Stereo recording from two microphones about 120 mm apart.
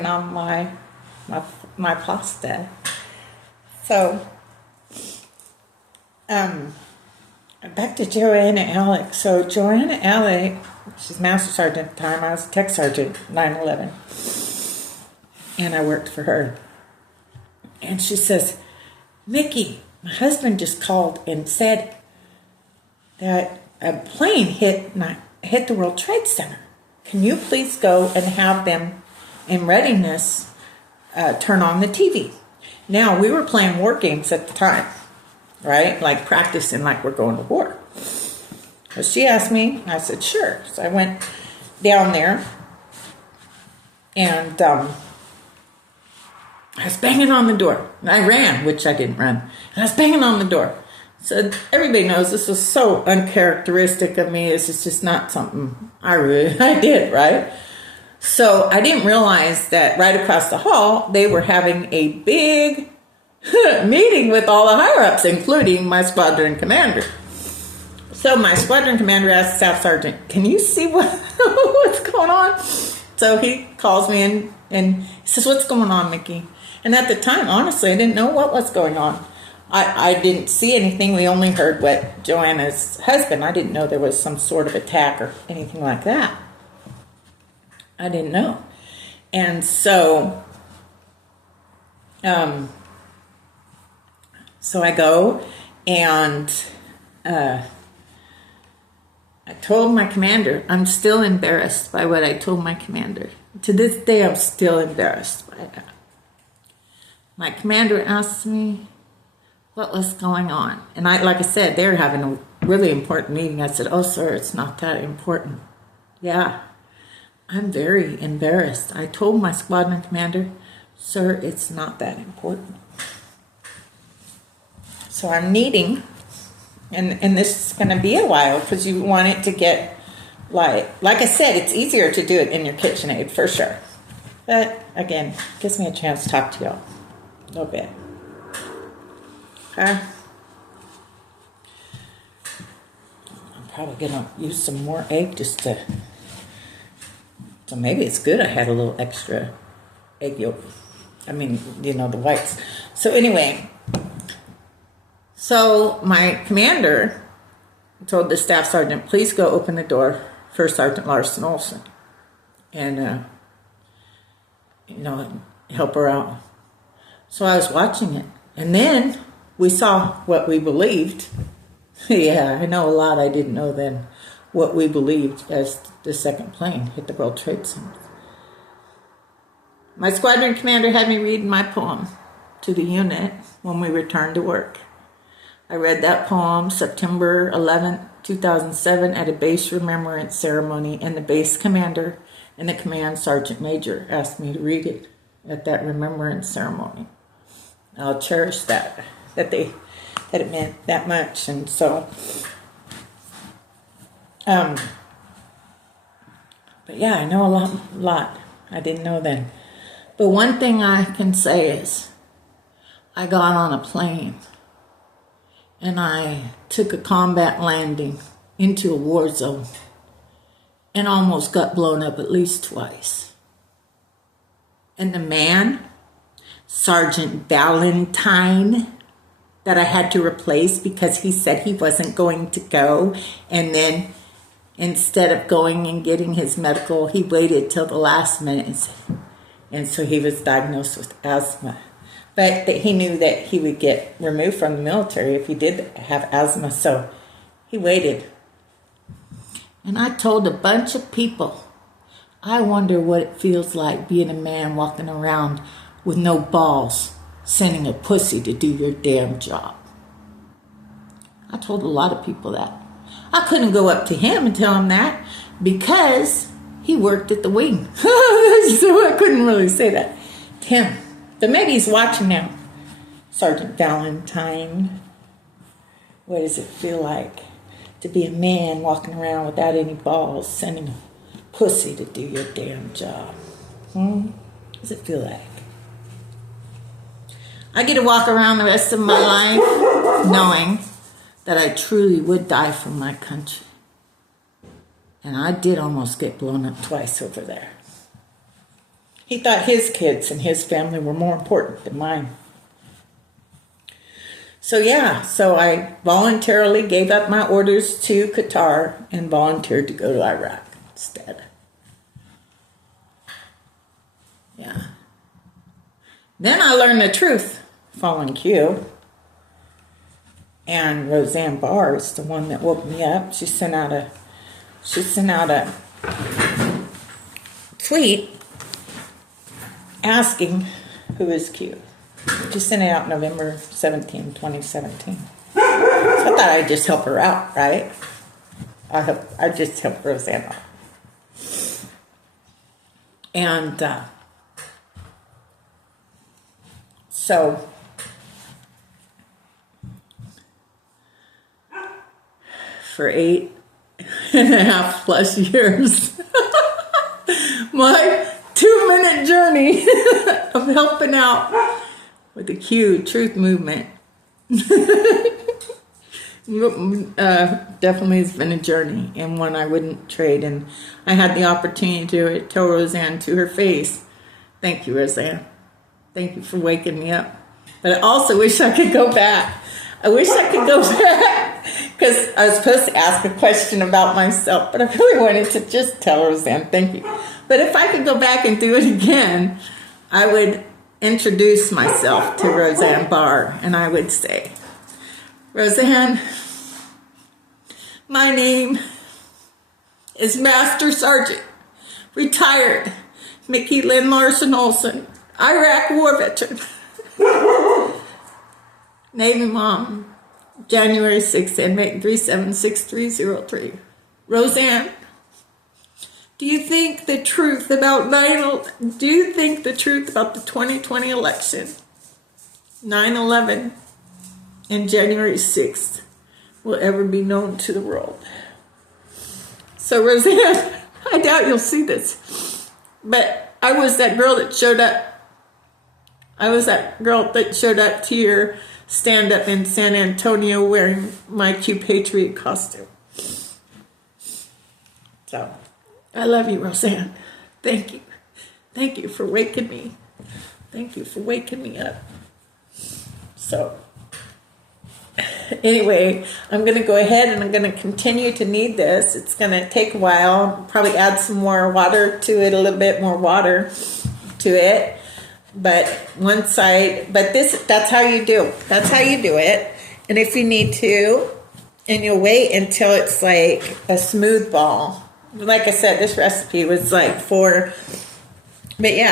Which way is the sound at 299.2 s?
45° left (ahead or behind).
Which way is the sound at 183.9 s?
45° right (ahead or behind).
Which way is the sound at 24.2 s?
50° left (ahead or behind).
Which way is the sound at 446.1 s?
40° right (ahead or behind).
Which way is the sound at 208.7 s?
45° left (ahead or behind).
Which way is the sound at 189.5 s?
45° right (ahead or behind).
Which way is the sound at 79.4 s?
45° left (ahead or behind).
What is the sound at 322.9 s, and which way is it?
Speech, 50° left (ahead or behind).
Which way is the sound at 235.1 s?
45° right (ahead or behind).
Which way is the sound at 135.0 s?
50° left (ahead or behind).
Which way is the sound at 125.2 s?
45° left (ahead or behind).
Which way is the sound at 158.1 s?
45° right (ahead or behind).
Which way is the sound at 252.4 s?
45° right (ahead or behind).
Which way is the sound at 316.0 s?
50° right (ahead or behind).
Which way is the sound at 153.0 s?
45° left (ahead or behind).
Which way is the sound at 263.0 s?
45° right (ahead or behind).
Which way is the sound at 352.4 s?
45° right (ahead or behind).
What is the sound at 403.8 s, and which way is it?
A woman's voice, 40° right (ahead or behind).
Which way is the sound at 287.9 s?
45° right (ahead or behind).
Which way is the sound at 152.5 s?
50° right (ahead or behind).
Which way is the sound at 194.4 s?
45° left (ahead or behind).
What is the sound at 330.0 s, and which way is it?
A woman's voice, 45° left (ahead or behind).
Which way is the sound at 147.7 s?
40° left (ahead or behind).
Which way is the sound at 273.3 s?
40° left (ahead or behind).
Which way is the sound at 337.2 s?
45° left (ahead or behind).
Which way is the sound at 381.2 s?
45° left (ahead or behind).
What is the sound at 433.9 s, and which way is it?
Speech, 40° right (ahead or behind).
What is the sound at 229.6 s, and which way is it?
Speech, 45° right (ahead or behind).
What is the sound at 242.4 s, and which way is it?
Speech, 45° left (ahead or behind).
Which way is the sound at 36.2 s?
45° right (ahead or behind).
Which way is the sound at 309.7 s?
45° right (ahead or behind).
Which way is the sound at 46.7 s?
45° right (ahead or behind).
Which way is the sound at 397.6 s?
50° right (ahead or behind).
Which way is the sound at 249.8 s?
45° right (ahead or behind).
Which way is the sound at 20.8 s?
50° left (ahead or behind).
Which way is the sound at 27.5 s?
45° left (ahead or behind).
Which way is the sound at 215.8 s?
45° right (ahead or behind).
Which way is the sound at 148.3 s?
50° left (ahead or behind).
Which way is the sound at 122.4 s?
35° left (ahead or behind).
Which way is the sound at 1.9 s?
50° left (ahead or behind).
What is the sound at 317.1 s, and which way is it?
Speech, 40° right (ahead or behind).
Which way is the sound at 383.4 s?
45° left (ahead or behind).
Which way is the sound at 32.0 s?
45° left (ahead or behind).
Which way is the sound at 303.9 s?
50° left (ahead or behind).